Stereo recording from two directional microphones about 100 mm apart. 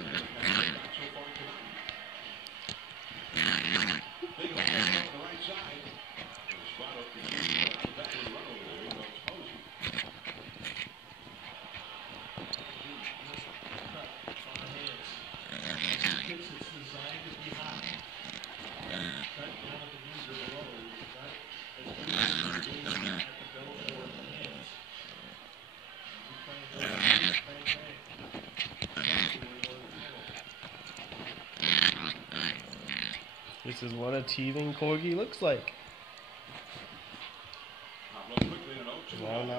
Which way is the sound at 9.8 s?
25° left (ahead or behind).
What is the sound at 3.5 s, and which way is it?
Dog, 20° left (ahead or behind).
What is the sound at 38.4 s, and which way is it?
Basketball bounce, 20° left (ahead or behind).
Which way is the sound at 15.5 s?
20° left (ahead or behind).